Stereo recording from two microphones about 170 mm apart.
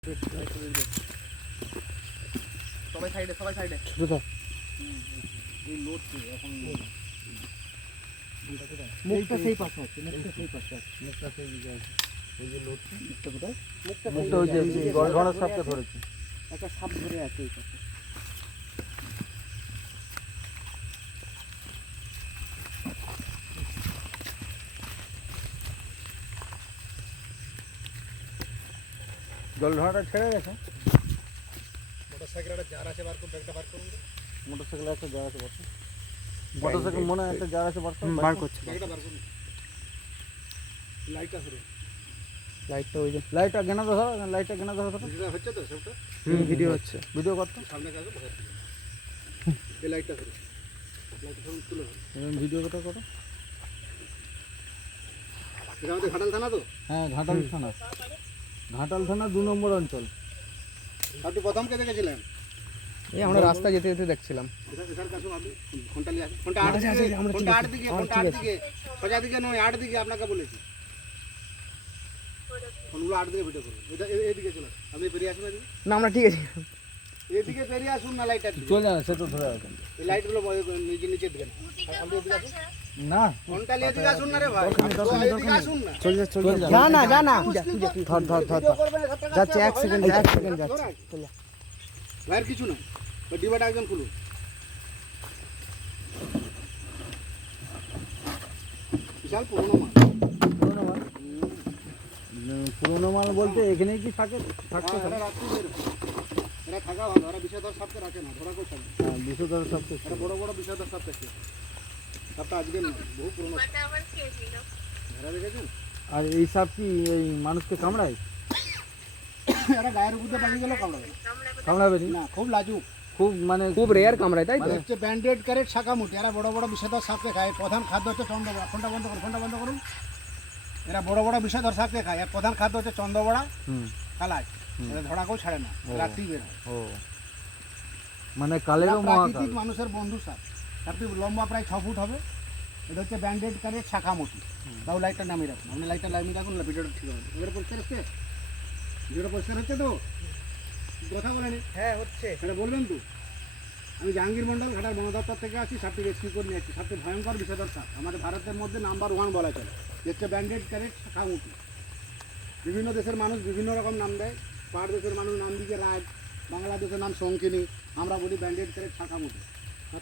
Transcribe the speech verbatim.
সবাই সাইডে সবাই সাইডে এই লোড এখন মুখটা সেই পাশে আছে মুখটা সেই পাশে আছে মুখটা সেই দিকে আছে এই যে লোডটা মুখটা কোথায় মুখটা মুখটা ওই যে গড়গড়া সাপটা ধরেছে একটা সাপ ধরে আছে এই পাশে জল ঢাড়াটা ছেড়ে গেছে মোটরসাইকেলটা জার আছে বার করুন ব্যাগটা বার করুন মোটরসাইকেল আছে জার আছে বসে মোটরসাইকেল মনে একটা জার আছে বার করুন বার করছে ব্যাগটা বার করুন লাইটটা ধরো লাইটটা ওই যে লাইটটা গেনা ধরো লাইটটা গেনা ধরো ভিডিও হচ্ছে তো সবটা হুম ভিডিও হচ্ছে ভিডিও করতে সামনে কাছে বসে এই লাইটটা ধরো লাইটটা সব তুলে এবং ভিডিও কত করো এটা আমাদের ঘাটাল থানা তো হ্যাঁ ঘাটাল থানা ঘাটাল থানা দু নম্বর অঞ্চল আপনি প্রথম কে দেখেছিলেন এই আমরা রাস্তা যেতে যেতে দেখছিলাম এটার কাছে আপনি ঘন্টা লিয়ে ঘন্টা আট দিকে ঘন্টা আট দিকে ঘন্টা আট দিকে সোজা দিকে নয় আট দিকে আপনাকে বলেছি ফোনগুলো আট দিকে ভিডিও করুন এটা এই দিকে চলে আপনি বেরিয়ে আসুন না আমরা ঠিক আছে এই দিকে বেরিয়ে আসুন না লাইটটা চলে যান সে তো ধরে রাখুন এই লাইটগুলো নিচে নিচে দিবেন আপনি এদিকে আসুন না ঘন্টা লিয়ে দিকে আসুন না রে ভাই এদিকে আসুন না চল যা চল যা না না না ধর ধর ধর যাচ্ছে এক সেকেন্ড এক সেকেন্ড যাচ্ছে চল বাইরে কিছু না ওই ডিবাটা একদম খুলুন বিশাল পুরনো মাল পুরনো মাল পুরনো মাল বলতে এখানেই কি থাকে থাকতে থাকে এরা থাকা ভালো এরা বিষধর সাপকে রাখে না ধরা করতে হ্যাঁ বিষধর সাপকে এরা বড় বড় বিষধর সাপ থাকে সাপটা আজকে না বহু পুরনো এরা দেখেছেন আর এই সাপ কি এই মানুষকে কামড়ায় এরা গায়ের উপরে পানি গেল কামড়াবে কামড়াবে না খুব লাজুক খুব মানে খুব রেয়ার কামড়ায় তাই তো হচ্ছে ব্যান্ডেড ক্যারেট শাখা মুটি এরা বড় বড় বিষধর সাপকে খায় প্রধান খাদ্য হচ্ছে চন্দ্রবড়া ফোনটা বন্ধ করুন ফোনটা বন্ধ করুন এরা বড় বড় বিষধর সাপকে খায় আর প্রধান খাদ্য হচ্ছে চন্দ্রবড়া হুম কালাই এরা ধরাকেও ছাড়ে না রাত্রি বের ও মানে কালেরও প্রাকৃতিক মানুষের বন্ধু সাপ সাপটি লম্বা প্রায় ছ ফুট হবে এটা হচ্ছে ব্যান্ডেড ক্যারেট শাখা মুটি তাও লাইটটা নামিয়ে রাখুন আপনি লাইটটা নামিয়ে রাখুন না ভিডিওটা ঠিক হবে এবার পরিষ্কার হচ্ছে ভিডিওটা পরিষ্কার হচ্ছে তো কথা বলেনি হ্যাঁ হচ্ছে সেটা বলবেন তো আমি জাহাঙ্গীর মন্ডল ঘাটাল বন দপ্তর থেকে আসি সাপটি রেস্কিউ করে নিয়ে আসছি সাপটি ভয়ঙ্কর বিষধর সাপ আমাদের ভারতের মধ্যে নাম্বার ওয়ান বলা চলে হচ্ছে ব্যান্ডেড ক্যারেট শাখা মুটি বিভিন্ন দেশের মানুষ বিভিন্ন রকম নাম দেয় পাহাড় দেশের মানুষ নাম দিকে রাজ বাংলাদেশের নাম শঙ্কিনী আমরা বলি ব্যান্ডেড ক্যারেট শাখা মুটি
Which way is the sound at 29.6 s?
65° left (ahead or behind).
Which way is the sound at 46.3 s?
20° left (ahead or behind).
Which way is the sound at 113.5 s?
25° left (ahead or behind).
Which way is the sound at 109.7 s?
45° left (ahead or behind).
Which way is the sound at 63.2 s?
50° left (ahead or behind).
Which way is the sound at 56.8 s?
40° left (ahead or behind).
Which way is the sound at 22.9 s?
Centre (ahead or behind).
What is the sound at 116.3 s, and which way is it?
Speech, 40° left (ahead or behind).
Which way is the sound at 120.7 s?
20° left (ahead or behind).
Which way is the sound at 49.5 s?
10° left (ahead or behind).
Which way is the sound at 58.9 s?
25° left (ahead or behind).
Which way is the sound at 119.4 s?
40° left (ahead or behind).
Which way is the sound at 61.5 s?
10° right (ahead or behind).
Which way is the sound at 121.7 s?
35° left (ahead or behind).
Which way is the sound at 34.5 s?
30° left (ahead or behind).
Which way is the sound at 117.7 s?
40° left (ahead or behind).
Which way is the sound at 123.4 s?
25° left (ahead or behind).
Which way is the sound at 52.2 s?
55° left (ahead or behind).